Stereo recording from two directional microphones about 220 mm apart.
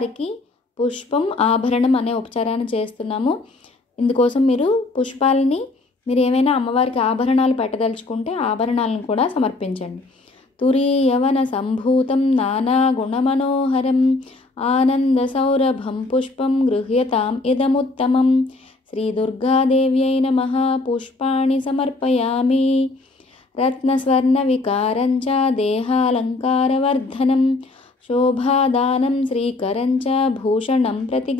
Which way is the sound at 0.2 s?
25° left (ahead or behind).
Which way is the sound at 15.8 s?
25° left (ahead or behind).